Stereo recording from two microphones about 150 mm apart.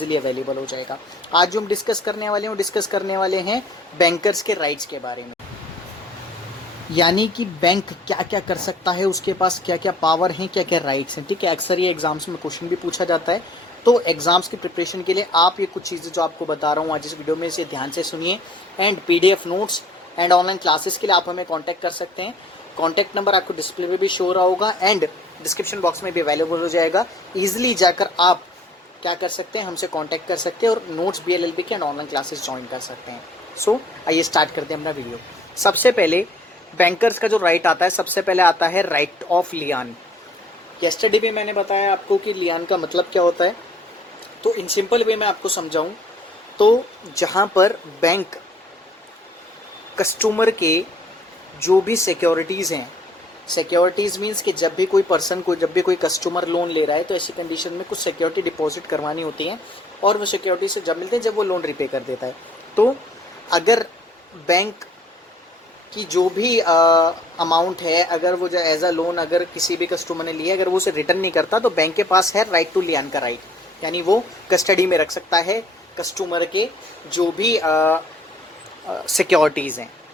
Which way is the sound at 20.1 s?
30° left (ahead or behind).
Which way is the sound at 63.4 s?
25° left (ahead or behind).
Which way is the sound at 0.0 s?
35° left (ahead or behind).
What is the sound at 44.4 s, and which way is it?
Speech, 40° left (ahead or behind).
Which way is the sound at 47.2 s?
20° left (ahead or behind).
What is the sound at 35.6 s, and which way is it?
Speech, 15° left (ahead or behind).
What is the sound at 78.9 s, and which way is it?
Speech, centre (ahead or behind).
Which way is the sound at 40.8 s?
30° left (ahead or behind).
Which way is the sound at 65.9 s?
25° left (ahead or behind).